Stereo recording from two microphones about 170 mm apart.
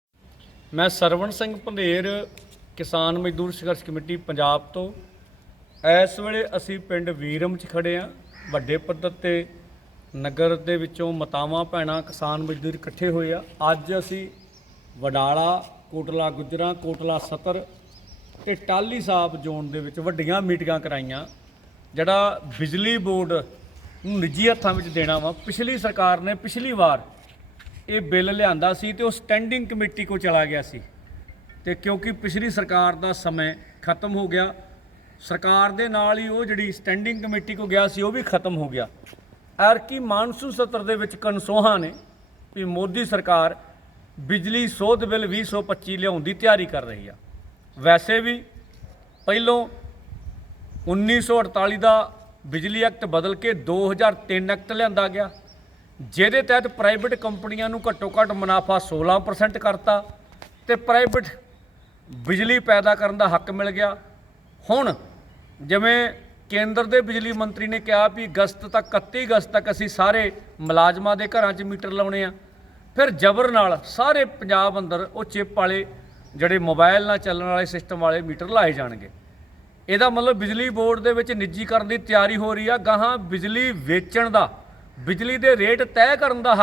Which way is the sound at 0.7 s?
5° left (ahead or behind).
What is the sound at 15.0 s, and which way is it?
Speech, 25° right (ahead or behind).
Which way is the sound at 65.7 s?
Centre (ahead or behind).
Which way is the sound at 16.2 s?
30° right (ahead or behind).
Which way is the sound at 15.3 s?
45° right (ahead or behind).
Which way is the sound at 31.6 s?
65° left (ahead or behind).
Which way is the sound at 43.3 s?
15° left (ahead or behind).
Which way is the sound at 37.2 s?
40° left (ahead or behind).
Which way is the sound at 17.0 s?
45° right (ahead or behind).